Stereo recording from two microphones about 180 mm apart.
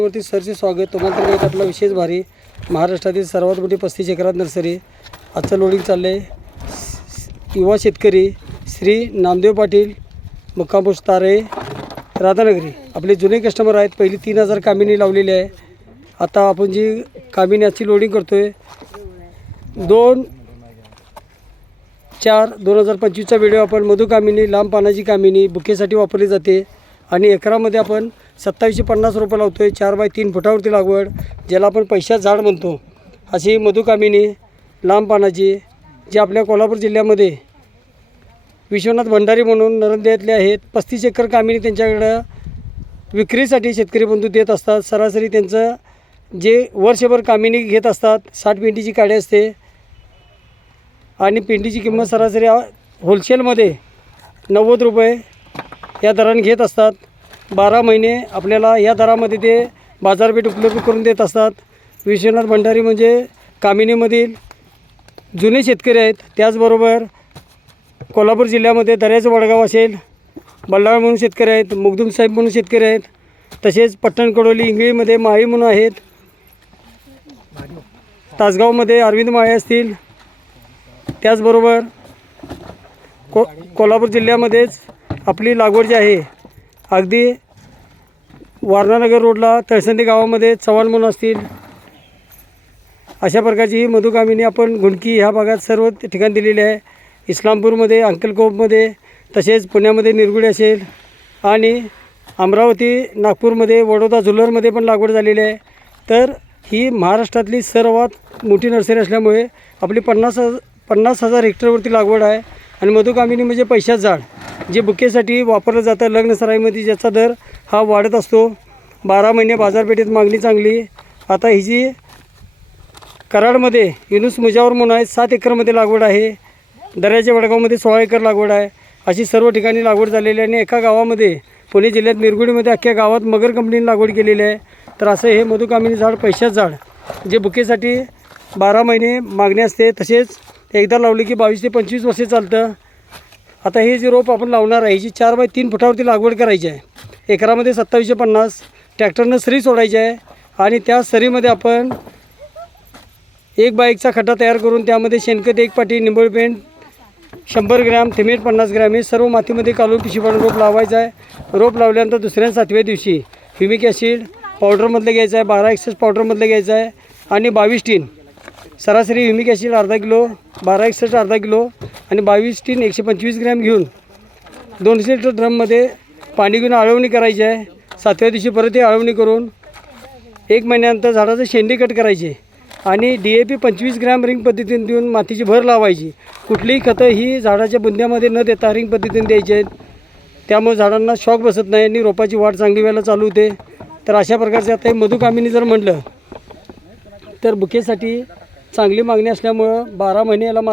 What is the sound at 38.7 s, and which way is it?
Speech, centre (ahead or behind).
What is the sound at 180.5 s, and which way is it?
Speech, 10° left (ahead or behind).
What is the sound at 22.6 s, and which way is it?
Speech, 5° left (ahead or behind).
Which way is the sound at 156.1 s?
5° left (ahead or behind).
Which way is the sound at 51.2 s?
5° left (ahead or behind).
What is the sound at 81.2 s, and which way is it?
Speech, 10° left (ahead or behind).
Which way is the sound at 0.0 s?
Centre (ahead or behind).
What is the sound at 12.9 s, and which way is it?
Speech, centre (ahead or behind).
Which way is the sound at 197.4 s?
Centre (ahead or behind).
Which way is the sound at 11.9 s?
5° left (ahead or behind).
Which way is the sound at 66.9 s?
10° left (ahead or behind).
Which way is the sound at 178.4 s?
5° left (ahead or behind).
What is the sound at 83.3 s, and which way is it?
Speech, 10° left (ahead or behind).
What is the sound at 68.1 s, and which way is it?
Speech, 10° left (ahead or behind).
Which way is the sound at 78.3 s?
10° left (ahead or behind).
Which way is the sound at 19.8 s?
10° left (ahead or behind).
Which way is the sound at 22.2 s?
10° left (ahead or behind).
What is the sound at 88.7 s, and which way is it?
Speech, 10° left (ahead or behind).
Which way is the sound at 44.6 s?
5° left (ahead or behind).